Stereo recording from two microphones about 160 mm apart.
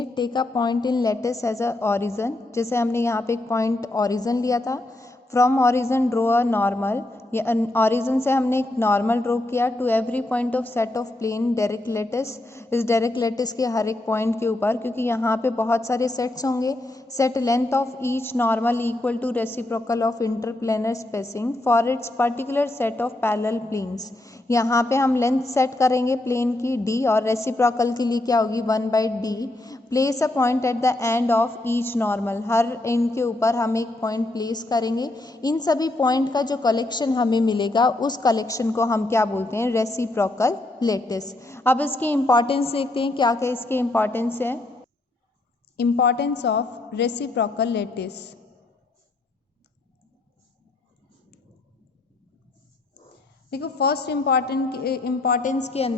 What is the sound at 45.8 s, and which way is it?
A woman's voice, 90° left.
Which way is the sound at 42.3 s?
30° left (ahead or behind).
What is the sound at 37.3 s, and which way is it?
A woman's voice, 30° left (ahead or behind).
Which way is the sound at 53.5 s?
85° left.